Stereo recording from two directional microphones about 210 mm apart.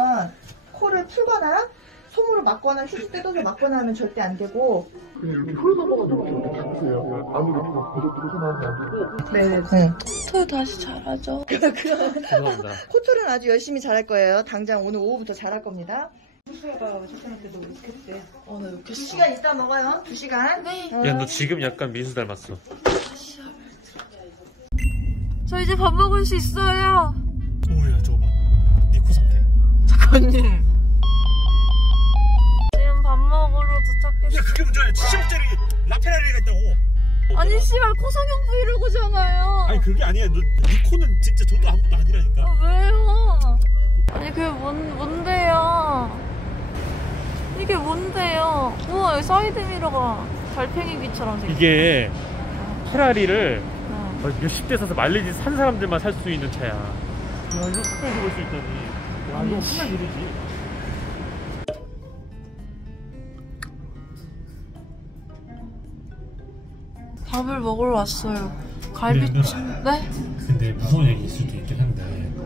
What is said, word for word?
코를 풀거나 솜으로 막거나 휴지 뜯어서 막거나 하면 절대 안 되고. 이렇게 흙 넘어가지고 이렇게 닦으세요. 안으로 이렇게 걷어들어서 나오면 안 되고. 네네. 네. 코털 다시 잘하죠. 죄송합니다. 코털은 아주 열심히 잘할 거예요. 당장 오늘 오후부터 잘할 겁니다. 수수해봐. 출산할 때도 욕했대. 어, 나 욕했어. 두 시간 있다 먹어요. 두 시간. 네. 어. 야, 너 지금 약간 민수 닮았어. 저 이제 밥 먹을 수 있어요. 오야, 저거 봐. 니 코 상태. 작가님. 밥 먹으러 도착했어. 야, 그게 문제야. 칠십 억짜리 라페라리가 있다고. 아니 씨발 코성형 브이로그잖아요. 아니 그게 아니야. 너 니 코는 진짜 저도 아무것도 아니라니까. 아, 왜요? 아니 그게 뭔, 뭔데요? 이게 뭔데요? 우와 여기 사이드 미러가 달팽이 귀처럼 생겼어. 이게 페라리를 어. 몇십 대 사서 마일리지 산 사람들만 살 수 있는 차야. 야 이거 끝까지 볼 수 있다니. 야 이거 흔한 일이지. 밥을 먹으러 왔어요. 갈비찜. 네? 근데 무서운 얘기 있을 수도 있긴 한데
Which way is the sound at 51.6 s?
40° right (ahead or behind).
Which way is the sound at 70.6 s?
40° right (ahead or behind).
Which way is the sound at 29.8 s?
Centre (ahead or behind).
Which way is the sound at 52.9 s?
10° right (ahead or behind).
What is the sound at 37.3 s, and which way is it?
Speech, 10° right (ahead or behind).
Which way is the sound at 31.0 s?
Centre (ahead or behind).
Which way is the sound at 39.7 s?
30° left (ahead or behind).